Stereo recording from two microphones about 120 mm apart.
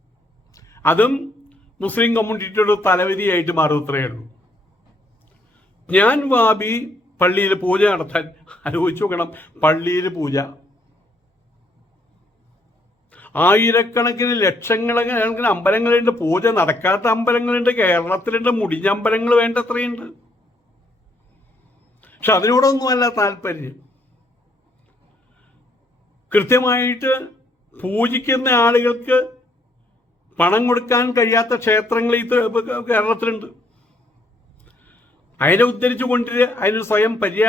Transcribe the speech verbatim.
അതും മുസ്ലിം കമ്മ്യൂണിറ്റിയുടെ തലവിധിയായിട്ട് മാറുത്രയേ ഉള്ളൂ. ഞാൻ വാബി പള്ളിയിൽ പൂജ നടത്താൻ ആലോചിച്ചു നോക്കണം. പള്ളിയിൽ പൂജ ആയിരക്കണക്കിന് ലക്ഷക്കണക്കിന് അമ്പലങ്ങളുണ്ട്. പൂജ നടക്കാത്ത അമ്പലങ്ങളുണ്ട്, കേരളത്തിലുണ്ട്. മുടിഞ്ഞ അമ്പലങ്ങൾ വേണ്ടത്രയുണ്ട്. പക്ഷെ അതിനോടൊന്നുമല്ല താല്പര്യം. കൃത്യമായിട്ട് പൂജിക്കുന്ന ആളുകൾക്ക് പണം കൊടുക്കാൻ കഴിയാത്ത ക്ഷേത്രങ്ങൾ ഈ കേരളത്തിലുണ്ട്. അതിനെ ഉദ്ധരിച്ചു കൊണ്ടിട്ട് അതിന് സ്വയം പര്യാ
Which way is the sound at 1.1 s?
10° left (ahead or behind).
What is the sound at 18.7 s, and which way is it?
Speech, 10° left (ahead or behind).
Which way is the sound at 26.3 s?
20° left (ahead or behind).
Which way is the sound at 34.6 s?
15° left (ahead or behind).